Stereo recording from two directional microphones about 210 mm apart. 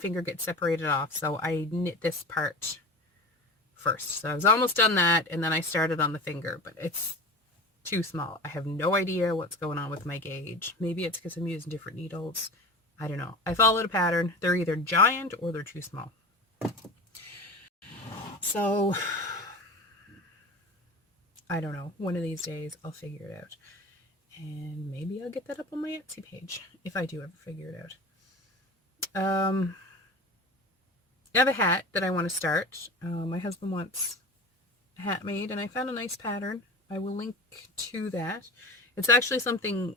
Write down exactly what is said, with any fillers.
finger gets separated off. So I knit this part first. So I was almost done that, and then I started on the finger, but it's too small. I have no idea what's going on with my gauge. Maybe it's because I'm using different needles. I don't know. I followed a pattern. They're either giant or they're too small. So I don't know. One of these days I'll figure it out. And maybe I'll get that up on my Etsy page if I do ever figure it out. Um, I have a hat that I want to start. Uh, my husband wants a hat made, and I found a nice pattern. I will link to that. It's actually something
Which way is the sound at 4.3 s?
10° left (ahead or behind).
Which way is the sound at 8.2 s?
20° left (ahead or behind).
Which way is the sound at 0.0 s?
10° left (ahead or behind).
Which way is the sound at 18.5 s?
10° left (ahead or behind).